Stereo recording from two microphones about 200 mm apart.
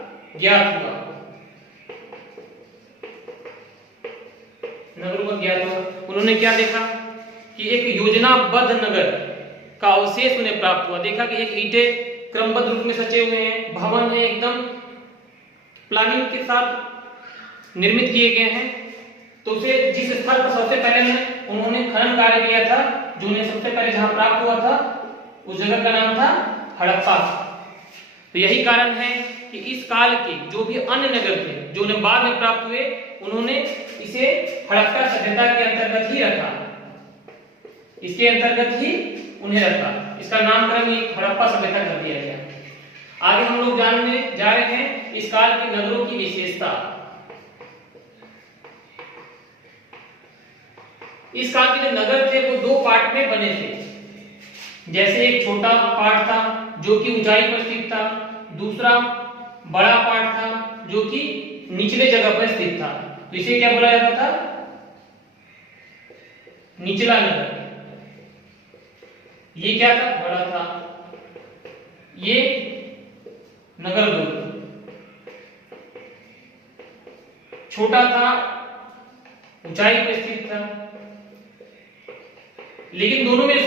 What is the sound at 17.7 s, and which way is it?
A man's voice, 10° right (ahead or behind).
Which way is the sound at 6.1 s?
5° right (ahead or behind).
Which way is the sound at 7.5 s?
5° right (ahead or behind).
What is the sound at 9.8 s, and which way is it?
A man's voice, centre (ahead or behind).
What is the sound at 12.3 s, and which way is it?
A man's voice, 10° right (ahead or behind).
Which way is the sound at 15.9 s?
15° right (ahead or behind).